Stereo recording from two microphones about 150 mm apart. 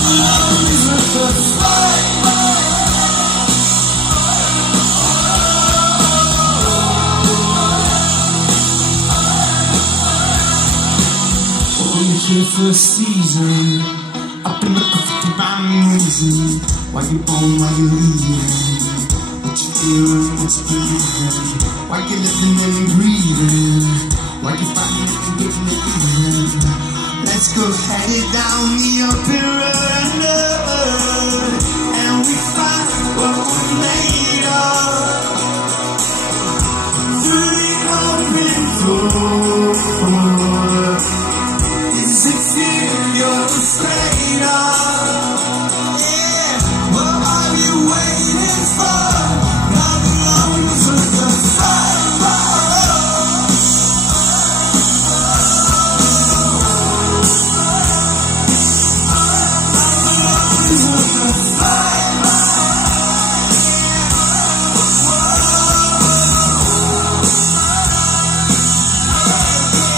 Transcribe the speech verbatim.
Here for a season, up in the fifty pound reason. Why you born, why you leaving? What you feeling, what you believing? Why you living and breathing? Why you fighting and getting it even? Let's go headed down the open road, and we find what we're made of. Through the open door, is it fear you're afraid of? Yeah, what are you waiting for? Not long for the fire.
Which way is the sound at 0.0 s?
35° right (ahead or behind).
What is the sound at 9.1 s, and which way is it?
Music, 40° right (ahead or behind).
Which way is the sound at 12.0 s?
35° right (ahead or behind).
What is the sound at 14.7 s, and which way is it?
Music, 35° right (ahead or behind).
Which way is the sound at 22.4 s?
35° right (ahead or behind).